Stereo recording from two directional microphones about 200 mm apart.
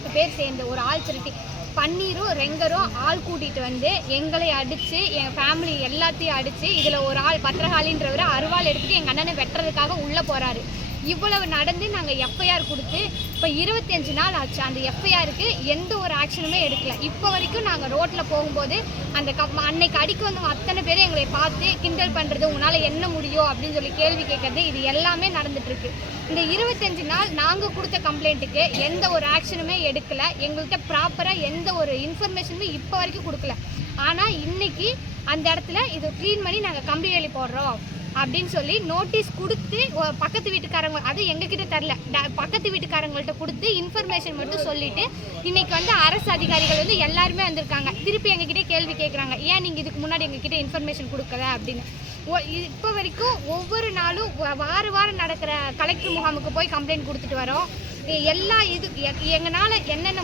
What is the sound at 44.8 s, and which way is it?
Speech, 40° right (ahead or behind).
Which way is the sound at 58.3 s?
40° right (ahead or behind).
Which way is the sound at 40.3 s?
40° right (ahead or behind).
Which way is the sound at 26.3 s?
40° right (ahead or behind).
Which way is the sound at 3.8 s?
40° right (ahead or behind).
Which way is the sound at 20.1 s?
35° right (ahead or behind).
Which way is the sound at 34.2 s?
40° right (ahead or behind).